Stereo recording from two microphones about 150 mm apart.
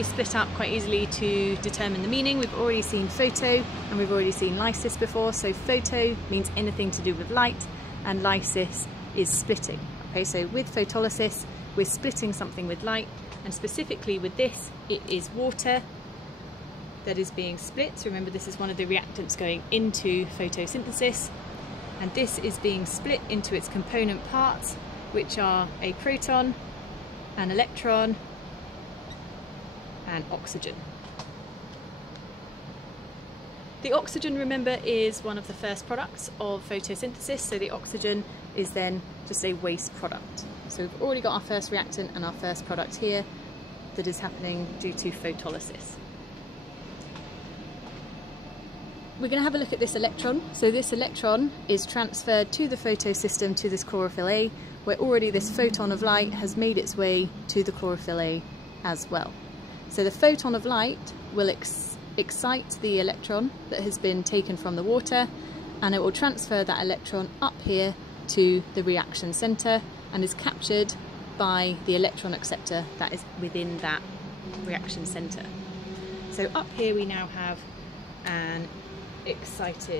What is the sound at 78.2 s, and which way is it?
Speech, 85° left.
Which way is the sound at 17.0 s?
90° left.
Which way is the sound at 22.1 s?
90° left.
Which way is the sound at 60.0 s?
25° left (ahead or behind).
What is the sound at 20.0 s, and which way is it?
Speech, 60° left (ahead or behind).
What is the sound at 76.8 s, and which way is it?
Speech, 55° left (ahead or behind).